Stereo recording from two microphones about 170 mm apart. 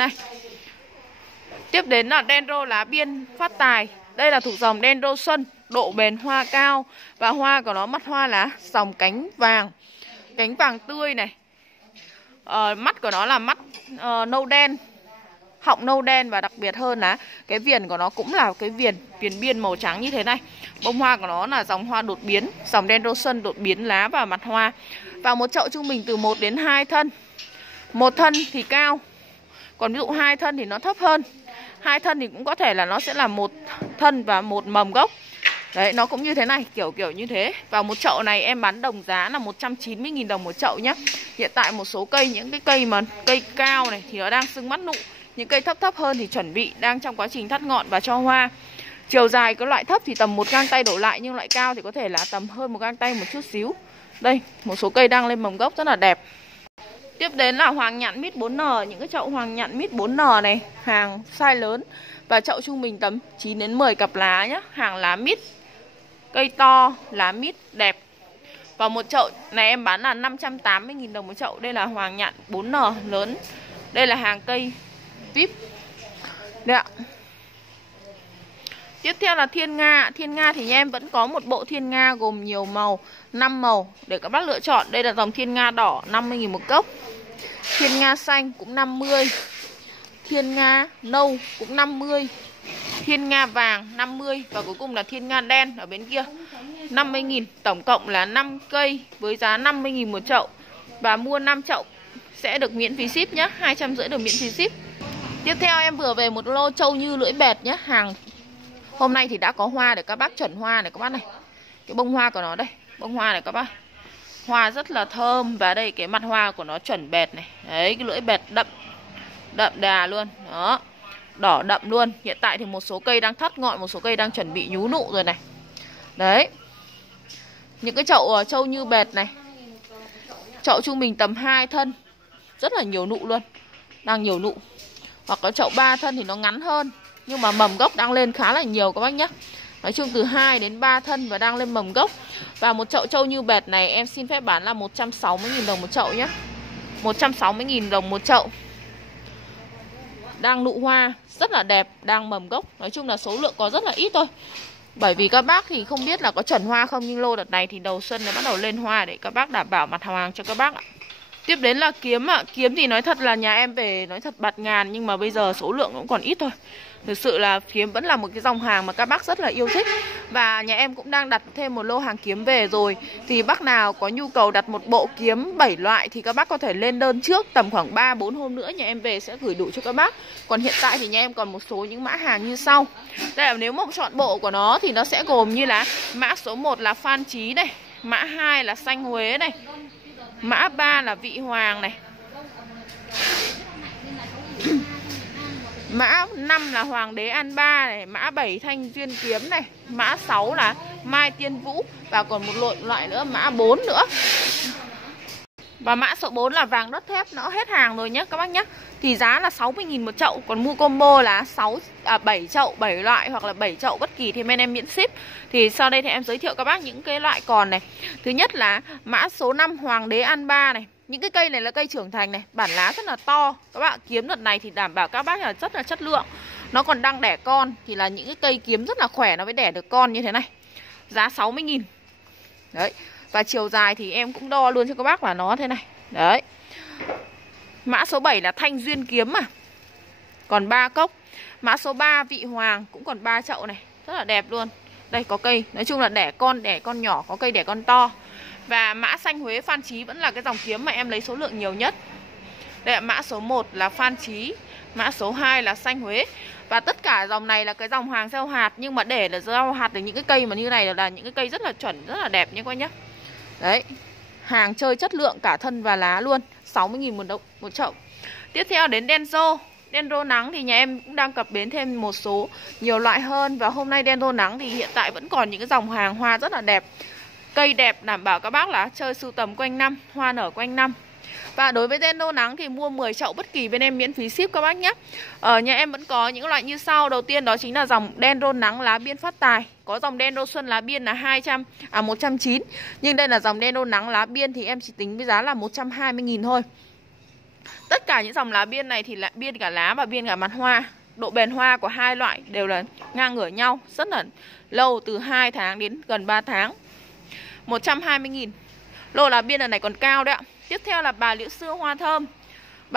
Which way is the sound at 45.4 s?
15° left (ahead or behind).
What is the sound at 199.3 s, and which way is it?
Speech, 15° left (ahead or behind).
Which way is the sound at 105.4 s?
15° left (ahead or behind).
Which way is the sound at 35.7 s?
15° left (ahead or behind).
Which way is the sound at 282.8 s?
Centre (ahead or behind).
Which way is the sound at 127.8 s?
20° left (ahead or behind).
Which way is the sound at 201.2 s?
15° left (ahead or behind).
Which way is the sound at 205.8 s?
Centre (ahead or behind).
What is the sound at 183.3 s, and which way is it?
Speech, 5° left (ahead or behind).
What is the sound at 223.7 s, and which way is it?
Speech, 15° left (ahead or behind).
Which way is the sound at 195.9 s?
20° left (ahead or behind).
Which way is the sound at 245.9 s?
15° left (ahead or behind).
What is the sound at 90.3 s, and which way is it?
Speech, 25° left (ahead or behind).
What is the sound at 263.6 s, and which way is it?
A woman's voice, 20° left (ahead or behind).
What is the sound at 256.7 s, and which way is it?
A woman's voice, 20° left (ahead or behind).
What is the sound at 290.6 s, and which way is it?
A woman's voice, 5° left (ahead or behind).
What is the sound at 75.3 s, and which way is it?
Speech, 25° left (ahead or behind).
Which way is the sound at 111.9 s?
20° left (ahead or behind).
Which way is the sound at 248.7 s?
Centre (ahead or behind).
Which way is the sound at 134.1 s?
30° left (ahead or behind).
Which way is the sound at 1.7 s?
5° left (ahead or behind).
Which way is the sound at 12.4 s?
5° left (ahead or behind).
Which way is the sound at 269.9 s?
10° left (ahead or behind).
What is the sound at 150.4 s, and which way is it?
A woman's voice, 35° left (ahead or behind).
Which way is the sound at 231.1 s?
5° left (ahead or behind).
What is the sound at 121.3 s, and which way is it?
Speech, 10° left (ahead or behind).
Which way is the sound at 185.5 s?
5° left (ahead or behind).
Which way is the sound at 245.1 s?
15° left (ahead or behind).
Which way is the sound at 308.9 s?
10° left (ahead or behind).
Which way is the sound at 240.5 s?
10° left (ahead or behind).